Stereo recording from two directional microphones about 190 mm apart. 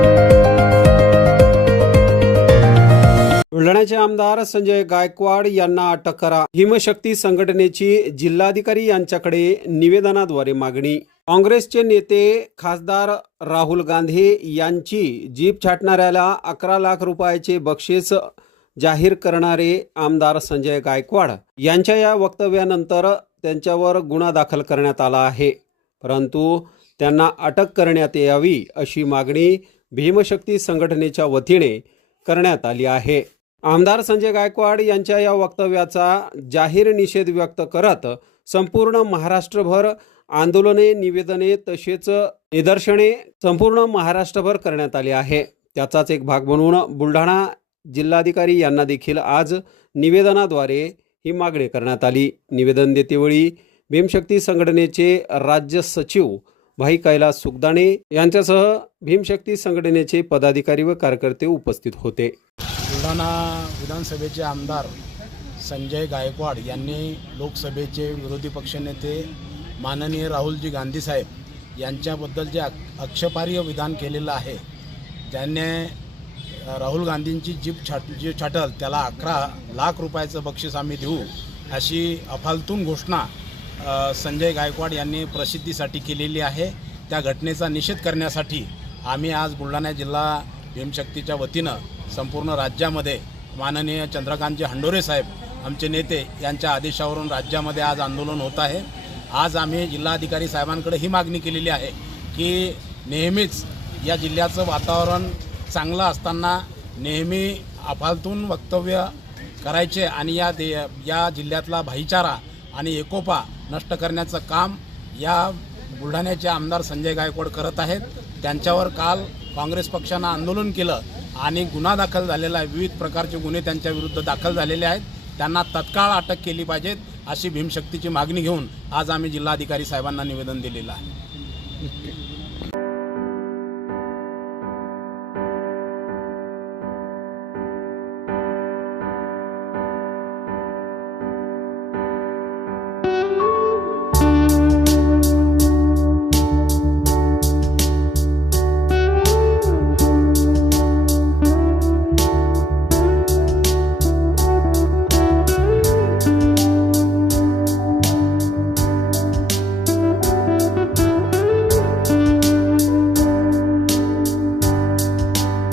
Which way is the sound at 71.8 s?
5° right (ahead or behind).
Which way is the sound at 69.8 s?
5° right (ahead or behind).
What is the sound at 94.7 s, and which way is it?
A man's voice, centre (ahead or behind).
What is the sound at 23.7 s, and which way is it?
Speech, 35° left (ahead or behind).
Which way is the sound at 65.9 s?
5° right (ahead or behind).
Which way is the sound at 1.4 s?
Centre (ahead or behind).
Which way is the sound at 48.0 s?
40° left (ahead or behind).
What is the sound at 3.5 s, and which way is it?
Speech, 35° left (ahead or behind).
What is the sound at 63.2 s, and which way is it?
Speech, 5° right (ahead or behind).